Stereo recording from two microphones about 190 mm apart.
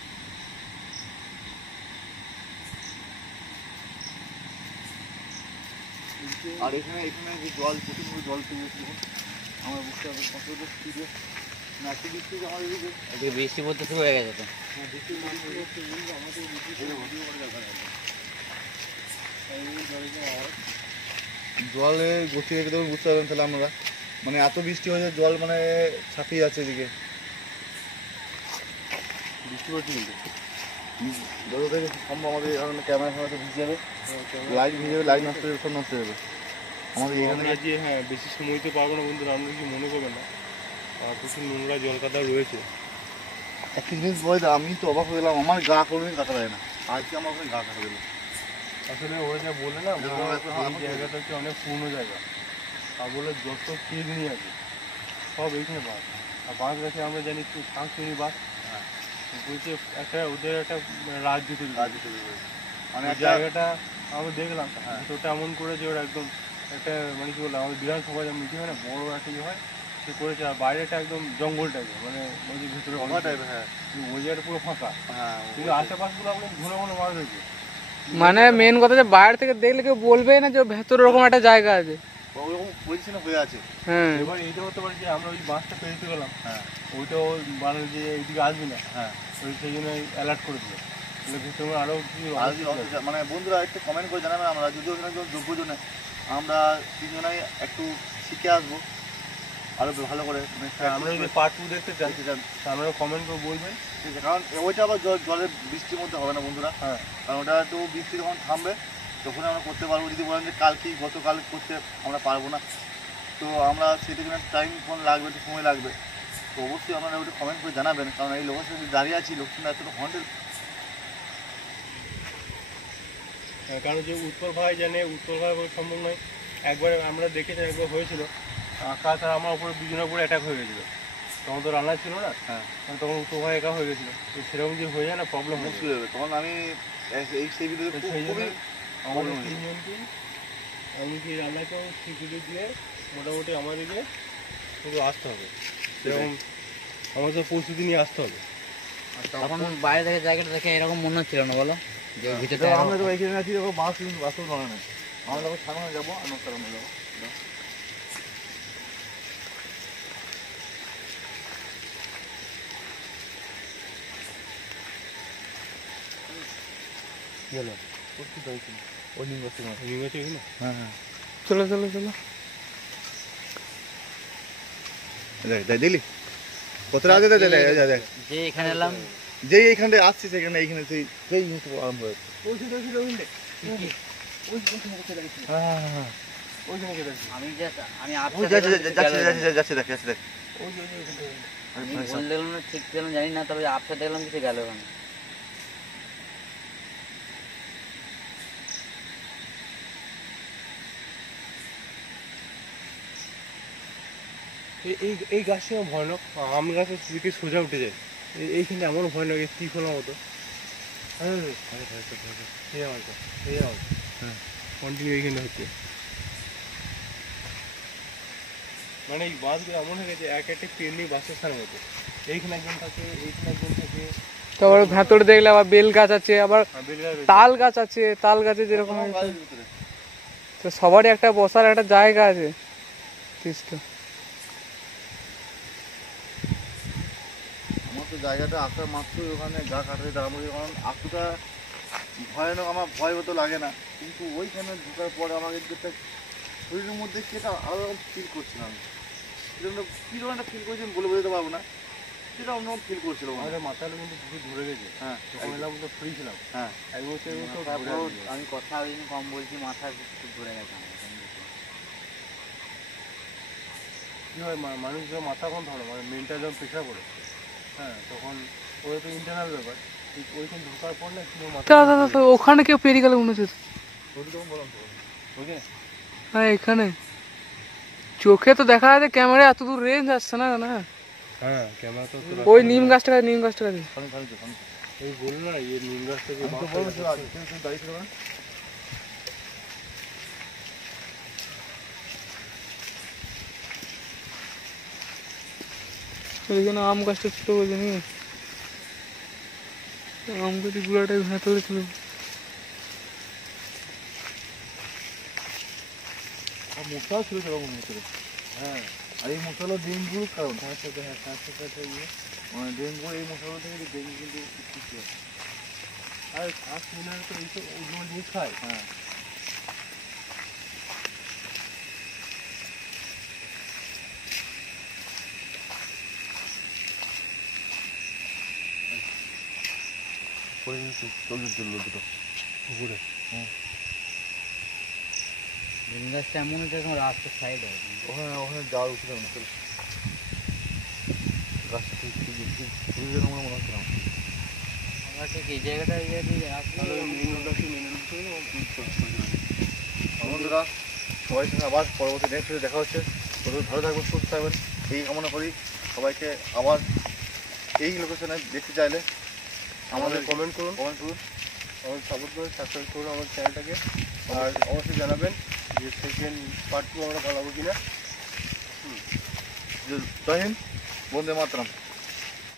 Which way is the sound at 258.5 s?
15° left (ahead or behind).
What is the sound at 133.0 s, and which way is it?
Speech, 10° left (ahead or behind).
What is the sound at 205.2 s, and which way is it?
Speech, 40° right (ahead or behind).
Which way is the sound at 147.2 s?
50° left (ahead or behind).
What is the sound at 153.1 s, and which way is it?
Speech, centre (ahead or behind).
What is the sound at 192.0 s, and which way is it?
Speech, 5° right (ahead or behind).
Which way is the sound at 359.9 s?
5° right (ahead or behind).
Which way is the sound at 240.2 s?
10° left (ahead or behind).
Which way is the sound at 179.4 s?
55° right (ahead or behind).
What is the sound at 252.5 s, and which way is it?
Speech, 10° left (ahead or behind).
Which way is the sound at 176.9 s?
60° right (ahead or behind).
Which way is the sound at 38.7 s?
65° left (ahead or behind).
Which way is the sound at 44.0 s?
15° right (ahead or behind).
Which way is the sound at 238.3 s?
20° left (ahead or behind).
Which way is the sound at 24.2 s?
65° right (ahead or behind).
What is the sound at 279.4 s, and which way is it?
Speech, centre (ahead or behind).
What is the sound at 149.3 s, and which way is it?
Speech, 15° left (ahead or behind).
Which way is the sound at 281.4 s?
70° right (ahead or behind).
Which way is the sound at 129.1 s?
5° left (ahead or behind).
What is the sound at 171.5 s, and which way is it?
Speech, 5° right (ahead or behind).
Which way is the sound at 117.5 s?
10° right (ahead or behind).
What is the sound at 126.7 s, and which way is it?
Speech, 50° left (ahead or behind).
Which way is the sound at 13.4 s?
30° right (ahead or behind).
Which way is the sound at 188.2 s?
10° right (ahead or behind).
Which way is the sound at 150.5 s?
40° left (ahead or behind).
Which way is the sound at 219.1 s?
40° left (ahead or behind).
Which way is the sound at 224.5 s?
20° right (ahead or behind).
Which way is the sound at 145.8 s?
55° left (ahead or behind).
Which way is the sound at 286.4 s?
20° left (ahead or behind).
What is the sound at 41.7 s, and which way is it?
Speech, 60° left (ahead or behind).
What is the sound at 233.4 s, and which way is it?
Speech, 15° right (ahead or behind).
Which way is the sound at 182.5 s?
65° right (ahead or behind).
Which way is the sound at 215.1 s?
70° right (ahead or behind).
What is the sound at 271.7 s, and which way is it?
Speech, centre (ahead or behind).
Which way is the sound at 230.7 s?
15° right (ahead or behind).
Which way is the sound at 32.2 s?
5° left (ahead or behind).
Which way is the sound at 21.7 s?
65° right (ahead or behind).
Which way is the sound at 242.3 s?
15° left (ahead or behind).